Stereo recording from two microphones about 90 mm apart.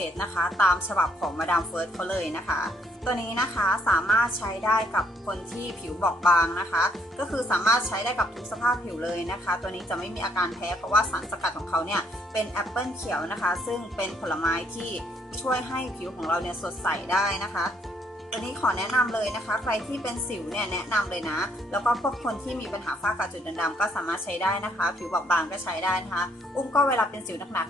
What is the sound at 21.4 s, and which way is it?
Speech, 20° left (ahead or behind).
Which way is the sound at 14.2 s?
Centre (ahead or behind).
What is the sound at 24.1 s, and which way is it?
Speech, 15° left (ahead or behind).